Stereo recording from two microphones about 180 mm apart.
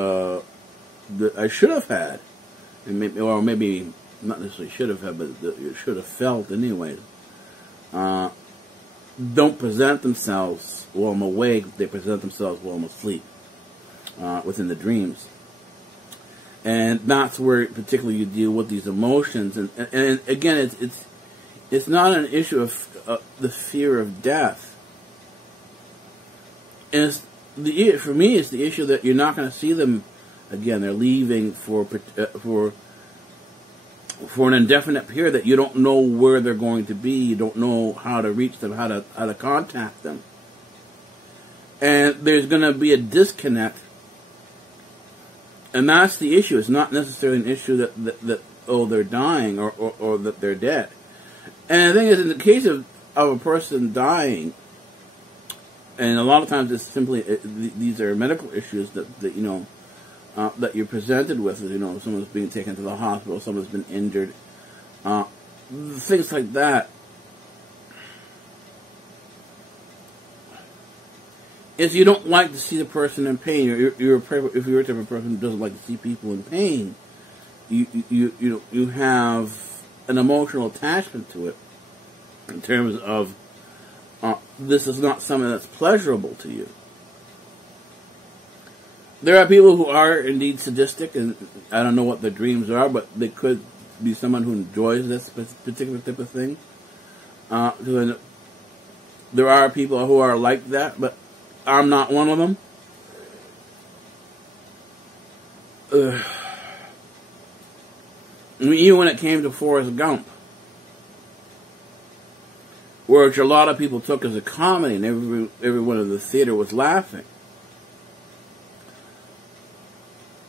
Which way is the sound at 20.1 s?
10° right (ahead or behind).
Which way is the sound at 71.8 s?
10° right (ahead or behind).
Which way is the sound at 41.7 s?
10° right (ahead or behind).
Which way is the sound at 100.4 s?
10° right (ahead or behind).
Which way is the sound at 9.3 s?
10° right (ahead or behind).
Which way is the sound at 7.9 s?
10° right (ahead or behind).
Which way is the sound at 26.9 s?
10° right (ahead or behind).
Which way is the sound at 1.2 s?
10° right (ahead or behind).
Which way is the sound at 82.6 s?
10° right (ahead or behind).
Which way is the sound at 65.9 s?
10° right (ahead or behind).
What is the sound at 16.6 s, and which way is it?
Speech, 10° right (ahead or behind).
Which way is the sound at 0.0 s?
15° right (ahead or behind).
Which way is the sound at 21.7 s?
10° right (ahead or behind).